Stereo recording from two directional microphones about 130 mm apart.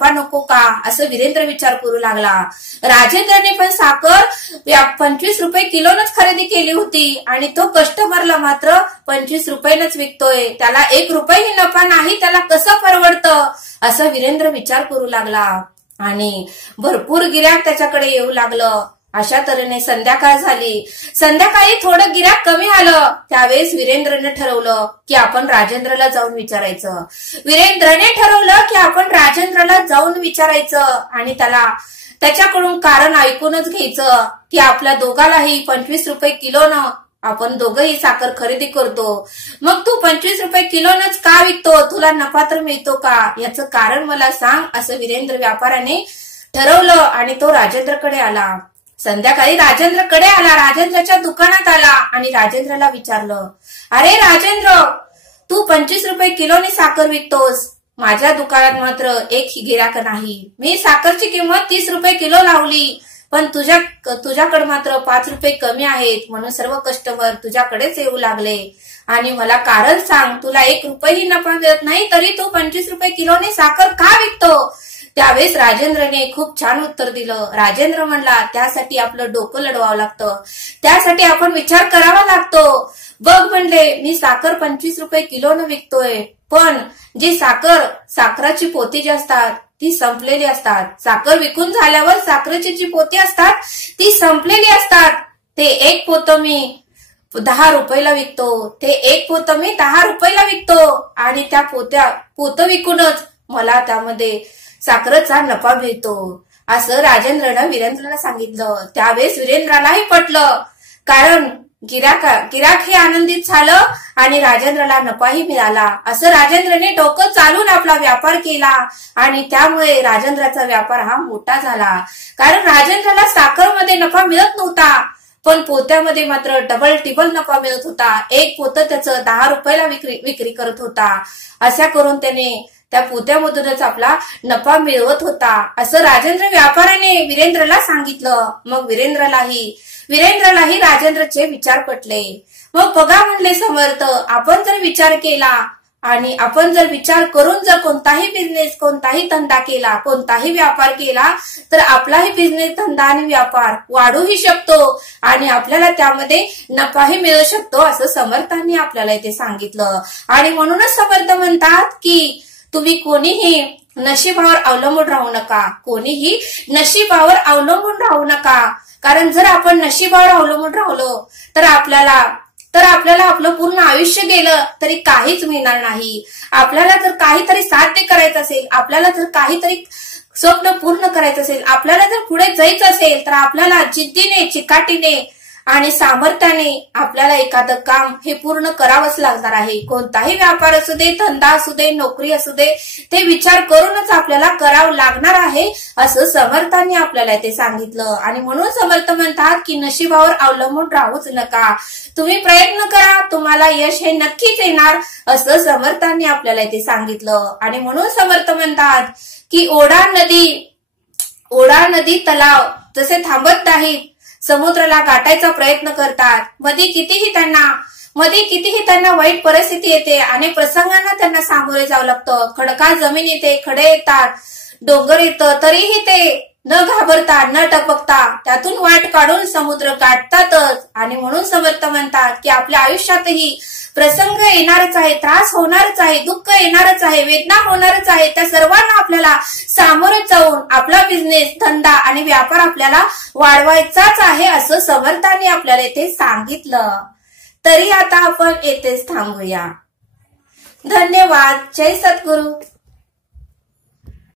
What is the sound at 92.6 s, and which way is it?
A woman's voice, 25° right (ahead or behind).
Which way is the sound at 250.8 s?
20° right (ahead or behind).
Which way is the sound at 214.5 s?
25° right (ahead or behind).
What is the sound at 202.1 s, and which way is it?
A woman's voice, 25° right (ahead or behind).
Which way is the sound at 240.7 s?
25° right (ahead or behind).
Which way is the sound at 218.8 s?
25° right (ahead or behind).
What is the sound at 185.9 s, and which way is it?
A woman's voice, 25° right (ahead or behind).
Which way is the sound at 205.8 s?
25° right (ahead or behind).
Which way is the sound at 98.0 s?
25° right (ahead or behind).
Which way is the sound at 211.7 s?
25° right (ahead or behind).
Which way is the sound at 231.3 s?
25° right (ahead or behind).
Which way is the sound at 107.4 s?
25° right (ahead or behind).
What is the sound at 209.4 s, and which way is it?
Speech, 25° right (ahead or behind).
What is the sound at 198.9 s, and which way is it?
A woman's voice, 25° right (ahead or behind).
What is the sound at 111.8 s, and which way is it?
A woman's voice, 25° right (ahead or behind).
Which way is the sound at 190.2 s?
25° right (ahead or behind).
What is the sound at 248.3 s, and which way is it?
A woman's voice, 20° right (ahead or behind).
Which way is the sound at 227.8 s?
25° right (ahead or behind).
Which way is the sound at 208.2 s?
25° right (ahead or behind).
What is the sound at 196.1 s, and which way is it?
A woman's voice, 25° right (ahead or behind).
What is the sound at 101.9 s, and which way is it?
A woman's voice, 25° right (ahead or behind).